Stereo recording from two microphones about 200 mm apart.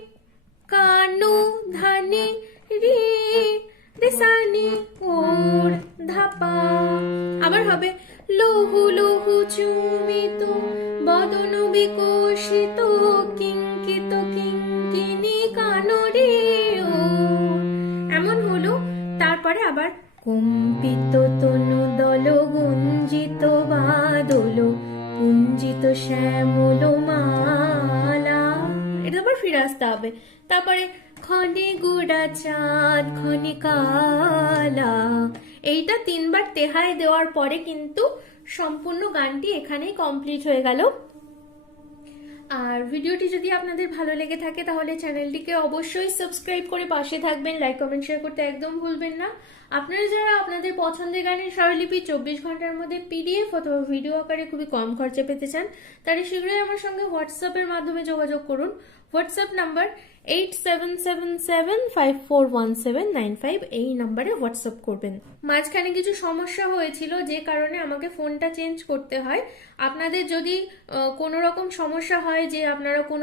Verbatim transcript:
कानु धनी री रेसानी ओर धापा आबार होबे लहु लहु चुमित बदन विकसित किंकित किंकिनी कानरे एमन हलो तारपरे आबार कम्पित तनु दल गुंजित बादल पुंजित श्यामल माला এটা আবার ফিরে আসতে হবে তারপরে খনি গুড়া চাঁদ খনি কালা এইটা তিনবার তেহাই দেওয়ার পরে কিন্তু সম্পূর্ণ গানটি এখানেই কমপ্লিট হয়ে গেল। আর ভিডিওটি যদি আপনাদের ভালো লেগে থাকে তাহলে চ্যানেলটিকে অবশ্যই সাবস্ক্রাইব করে পাশে থাকবেন, লাইক কমেন্ট শেয়ার করতে একদম ভুলবেন না। আপনারা যারা আপনাদের পছন্দের গানের স্বরলিপি চব্বিশ ঘন্টার মধ্যে পিডিএফ অথবা ভিডিও আকারে খুবই কম খরচে পেতে চান তারা শীঘ্রই আমার সঙ্গে হোয়াটসঅ্যাপের মাধ্যমে যোগাযোগ করুন। WhatsApp number eight seven seven seven five four one seven nine five এই নাম্বারে হোয়াটসঅ্যাপ করবেন। মাঝখানে কিছু সমস্যা হয়েছিল যে কারণে আমাকে ফোনটা চেঞ্জ করতে হয়। আপনাদের যদি কোনো রকম সমস্যা হয় যে আপনারা কোনো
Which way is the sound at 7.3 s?
45° left (ahead or behind).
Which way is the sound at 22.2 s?
60° left (ahead or behind).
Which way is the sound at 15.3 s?
50° left (ahead or behind).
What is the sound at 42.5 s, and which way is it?
A woman's voice, 50° left (ahead or behind).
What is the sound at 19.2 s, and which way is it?
Music, 55° left (ahead or behind).